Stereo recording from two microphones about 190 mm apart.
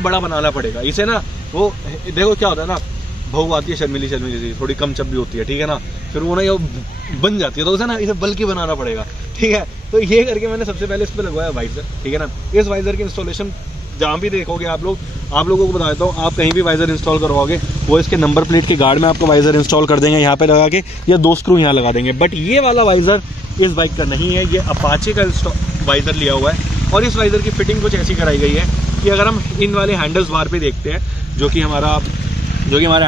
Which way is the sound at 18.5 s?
25° left (ahead or behind).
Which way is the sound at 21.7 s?
30° left (ahead or behind).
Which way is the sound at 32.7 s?
25° right (ahead or behind).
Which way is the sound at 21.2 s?
15° left (ahead or behind).